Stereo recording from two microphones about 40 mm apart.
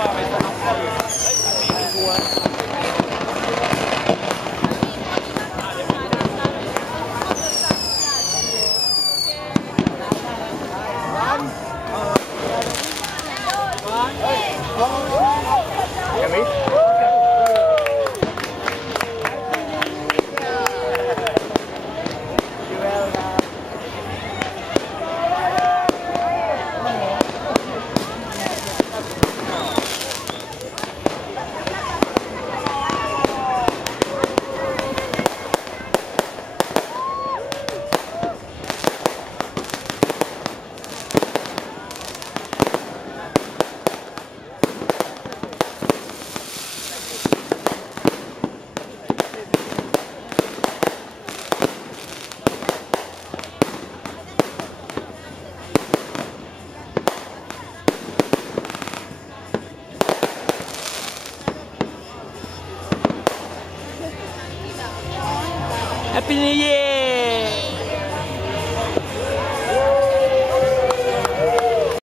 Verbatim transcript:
Happy New Year!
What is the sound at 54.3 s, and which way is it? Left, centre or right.
Fireworks, centre.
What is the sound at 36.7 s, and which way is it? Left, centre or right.
Fireworks, centre.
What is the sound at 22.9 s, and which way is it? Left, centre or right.
Fireworks, left.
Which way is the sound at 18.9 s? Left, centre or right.
Centre.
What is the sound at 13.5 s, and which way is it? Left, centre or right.
Chop, left.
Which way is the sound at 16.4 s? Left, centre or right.
Centre.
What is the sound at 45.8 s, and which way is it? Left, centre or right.
Fireworks, centre.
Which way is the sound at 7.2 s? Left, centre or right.
Left.